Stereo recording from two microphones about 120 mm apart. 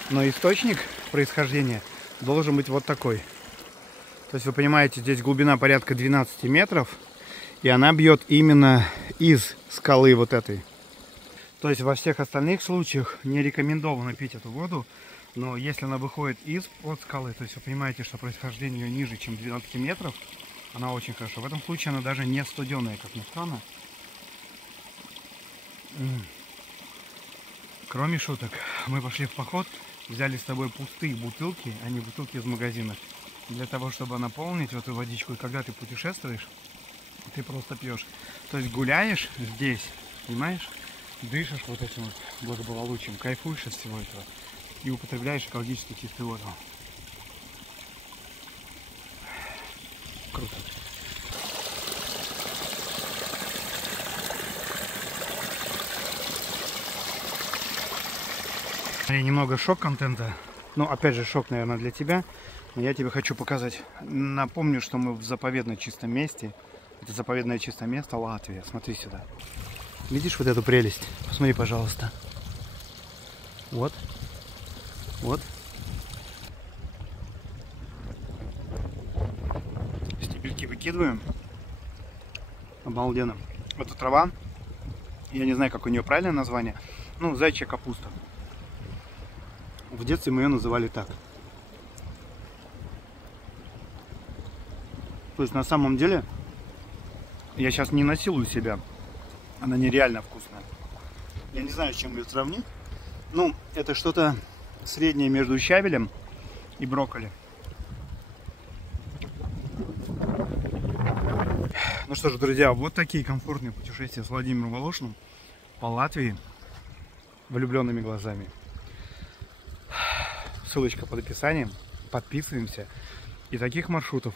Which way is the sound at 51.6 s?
10° right (ahead or behind).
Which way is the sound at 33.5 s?
5° right (ahead or behind).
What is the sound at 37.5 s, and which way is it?
Speech, 15° right (ahead or behind).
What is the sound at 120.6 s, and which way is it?
Speech, 10° right (ahead or behind).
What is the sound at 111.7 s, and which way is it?
Speech, 20° right (ahead or behind).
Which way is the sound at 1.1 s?
10° right (ahead or behind).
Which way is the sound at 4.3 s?
15° right (ahead or behind).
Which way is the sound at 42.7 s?
10° right (ahead or behind).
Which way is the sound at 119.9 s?
10° right (ahead or behind).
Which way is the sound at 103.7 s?
30° right (ahead or behind).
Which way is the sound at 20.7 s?
10° right (ahead or behind).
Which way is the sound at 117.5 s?
10° right (ahead or behind).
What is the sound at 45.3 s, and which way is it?
Speech, 10° right (ahead or behind).